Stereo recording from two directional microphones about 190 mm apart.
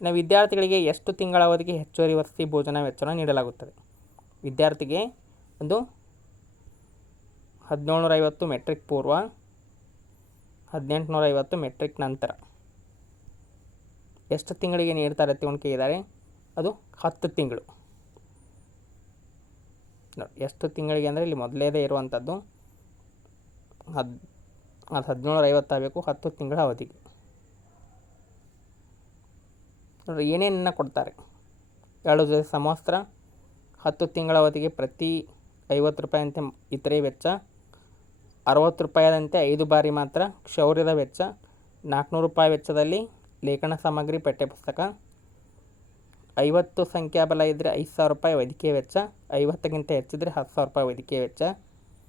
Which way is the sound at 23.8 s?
15° left (ahead or behind).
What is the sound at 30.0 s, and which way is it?
Speech, 15° left (ahead or behind).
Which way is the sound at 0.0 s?
10° left (ahead or behind).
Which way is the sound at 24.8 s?
15° left (ahead or behind).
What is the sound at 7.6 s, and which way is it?
Speech, 10° left (ahead or behind).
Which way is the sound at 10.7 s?
10° left (ahead or behind).